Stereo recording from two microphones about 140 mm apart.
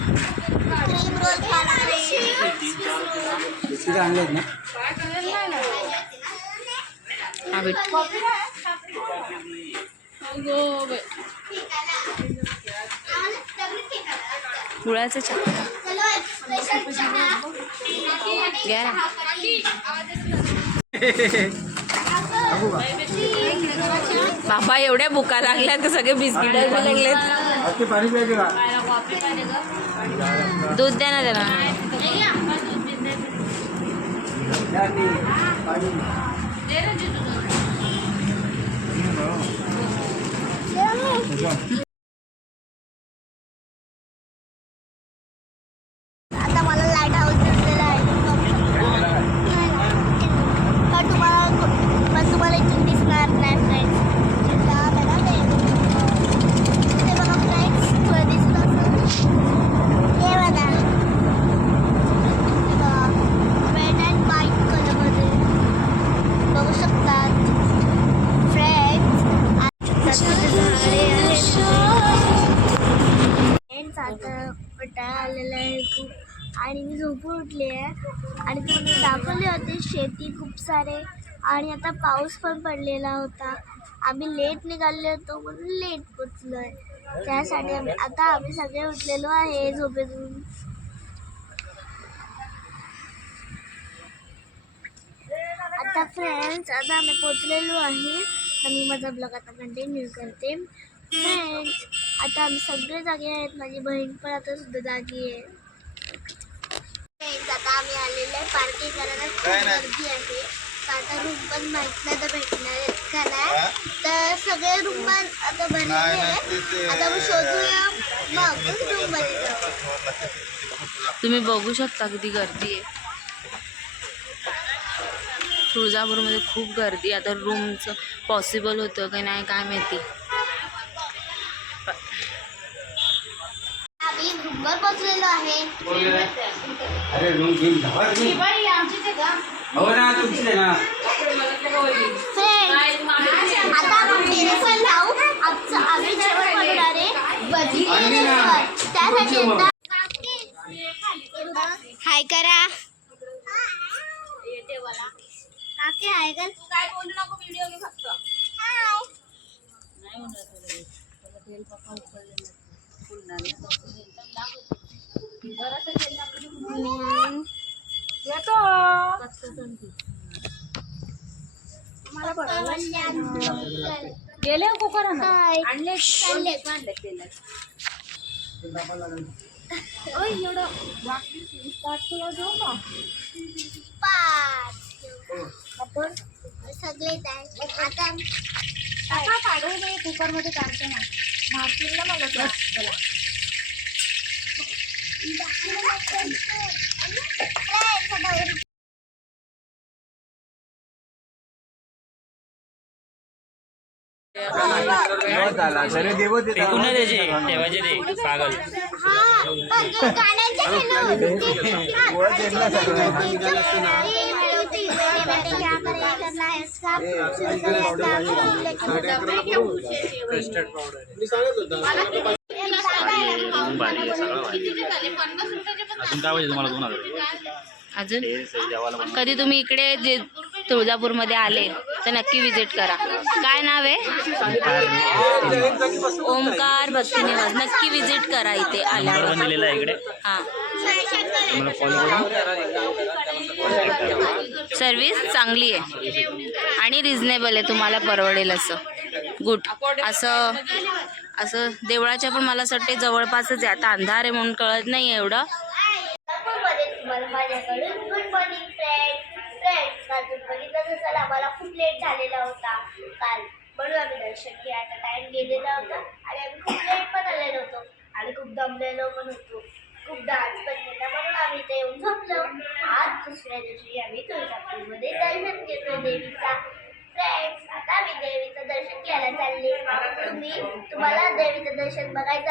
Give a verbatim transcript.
cream roll आणलेत ना गुळाचं चक्कर घ्या बाबा एवढ्या भुका लागल्यात की सगळे बिस्किट लागलेत दूध द्या ना त्याला आता मला लाईट हाऊस दिसलेला आहे का तुम्हाला पण तुम्हाला इथून दिसणार नाही फ्रेंड्स ते बघा फ्रेंड्स थोडं दिसलं हे बघा रेड अँड व्हाईट कलरमध्ये बघू शकतात फ्रेंड्स आता पटाळा आलेला आहे खूप आणि मी झोपून उठली आहे आणि तुम्ही दाखवले होते शेती खूप सारे आणि आता पाऊस पण पडलेला होता आम्ही लेट निघाले होतो म्हणून लेट पोचलो आहे त्यासाठी आम्ही आता आम्ही सगळे उठलेलो आहे झोपेतून आता फ्रेंड्स आता आम्ही पोचलेलो आहे आणि माझा ब्लॉग आता कंटिन्यू करते फ्रेंड्स आता आम्ही सगळे जागे आहेत माझी बहीण पण आता सुद्धा जागी आहे फ्रेंड्स आता आम्ही आलेलो आहे पार्टी करायला खूप गर्दी आहे तर आता रूम पण माहीत नाही तर भेटणार आहेत का नाही तर सगळे रूम पण आता भरलेले आहेत आता मी शोधूया मग रूममध्ये जाऊ तुम्ही बघू शकता किती गर्दी आहे तुळजापूरमध्ये खूप गर्दी आता रूमचं पॉसिबल होतं की नाही काय माहिती आम्ही रूमवर पोहोचलेलो आहे अरे रूम घेऊन धावा तुम्ही बाई आमचीच आहे का हो ना तुमचीच आहे ना आता आपण टेरेसवर जाऊ आमचं आम्ही जेवण बनवणार आहे भजी त्यासाठी हाय करा काकी हाय कर तू काय बोलू नको व्हिडिओ घे फक्त हाय नाही होणार त्याला तेल पप्पा उकळले पुन्हा एकदम दाखव बरासा तेल टाकून येतो मला पडला गेले कुकर आणले आणले आणले तेल ओय एवढं बाकी टाकतो जाऊ का पाच आपण सगळेच आहे आता टाका काढून दे कुकरमध्ये काढते ना मारतील मला चला पागल अजून कधी तुम्ही इकडे जे तुळजापूरमध्ये आले तर नक्की विजिट करा काय नाव आहे ओमकार भक्ती निवास नक्की विजिट करा इथे आल्यावर हां सर्विस चांगली आहे आणि रिजनेबल आहे तुम्हाला परवडेल असं गुड असं असं देवळाच्या पण मला असं वाटते जवळपासच आहे आता अंधार आहे म्हणून कळत नाही आहे एवढं आम्हाला खूप लेट झालेला होता काल म्हणून आम्ही दर्शन घ्यायचा टाइम गेलेला होता आणि आम्ही खूप लेट पण आलेलो होतो आणि खूप दमलेलो पण होतो खूप डान्स पण केला म्हणून आम्ही इथे येऊन झोपलो आज दुसऱ्या दिवशी आम्ही तुळजापूरमध्ये दर्शन घेतो देवीचा फ्रेंड्स आता आम्ही देवीचं दर्शन घ्यायला चालले तुम्ही तुम्हाला देवीचं दर्शन बघायचं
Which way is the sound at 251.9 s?
Centre (ahead or behind).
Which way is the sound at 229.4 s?
40° right (ahead or behind).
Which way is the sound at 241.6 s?
85° left.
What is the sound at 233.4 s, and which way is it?
Speech, 45° right (ahead or behind).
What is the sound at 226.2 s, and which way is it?
Speech, 25° right (ahead or behind).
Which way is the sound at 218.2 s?
35° left (ahead or behind).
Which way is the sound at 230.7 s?
50° right (ahead or behind).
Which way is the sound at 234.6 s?
5° right (ahead or behind).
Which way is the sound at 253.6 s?
10° left (ahead or behind).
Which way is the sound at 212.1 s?
30° right (ahead or behind).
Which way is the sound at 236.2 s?
10° left (ahead or behind).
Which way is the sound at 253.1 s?
20° left (ahead or behind).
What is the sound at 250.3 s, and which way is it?
Speech, 20° left (ahead or behind).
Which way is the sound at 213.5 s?
40° right (ahead or behind).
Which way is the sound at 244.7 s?
10° right (ahead or behind).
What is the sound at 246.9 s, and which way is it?
A woman's voice, 15° right (ahead or behind).